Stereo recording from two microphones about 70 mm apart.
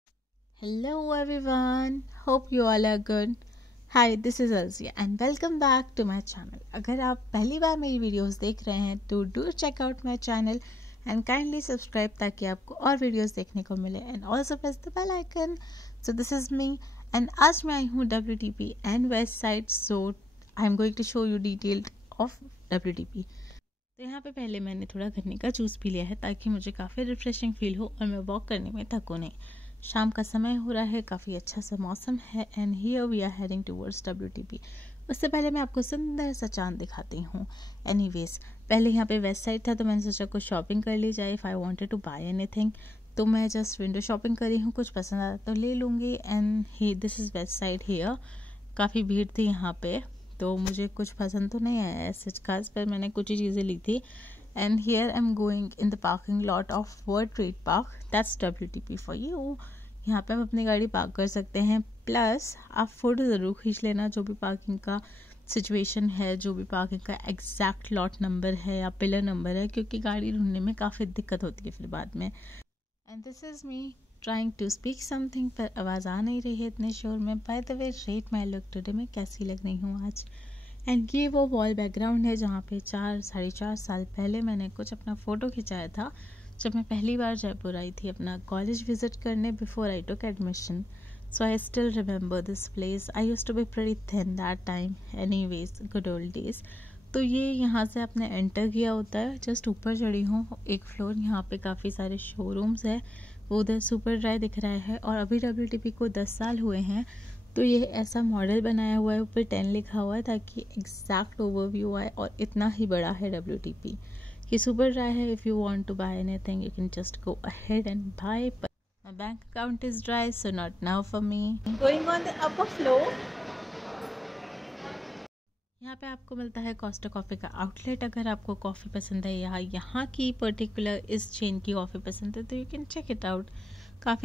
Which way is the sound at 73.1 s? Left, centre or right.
Left.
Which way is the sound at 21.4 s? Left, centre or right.
Left.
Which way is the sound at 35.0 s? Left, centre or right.
Left.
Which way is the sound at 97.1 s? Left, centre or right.
Left.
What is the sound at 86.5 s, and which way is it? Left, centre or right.
A woman's voice, centre.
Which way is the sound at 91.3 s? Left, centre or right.
Left.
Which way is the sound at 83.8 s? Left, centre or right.
Left.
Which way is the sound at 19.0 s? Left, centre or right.
Left.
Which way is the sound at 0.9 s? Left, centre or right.
Left.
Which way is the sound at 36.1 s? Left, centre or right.
Left.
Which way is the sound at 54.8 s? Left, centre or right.
Left.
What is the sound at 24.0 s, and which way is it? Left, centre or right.
Speech, left.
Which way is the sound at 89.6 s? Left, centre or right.
Left.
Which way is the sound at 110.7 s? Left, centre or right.
Left.